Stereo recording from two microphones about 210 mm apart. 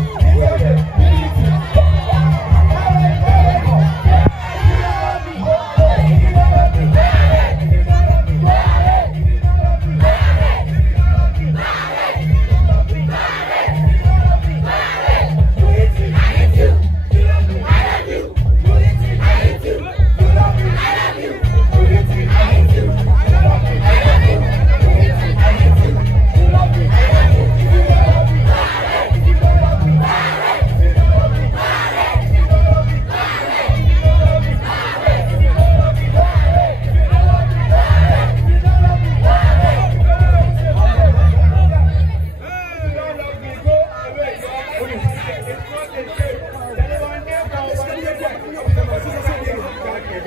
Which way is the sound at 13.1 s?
50° right (ahead or behind).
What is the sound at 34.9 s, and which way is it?
Crowd, 50° right (ahead or behind).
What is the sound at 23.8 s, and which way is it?
Music, 50° right (ahead or behind).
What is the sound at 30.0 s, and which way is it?
Crowd, 50° right (ahead or behind).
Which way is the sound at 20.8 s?
50° right (ahead or behind).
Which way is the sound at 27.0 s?
50° right (ahead or behind).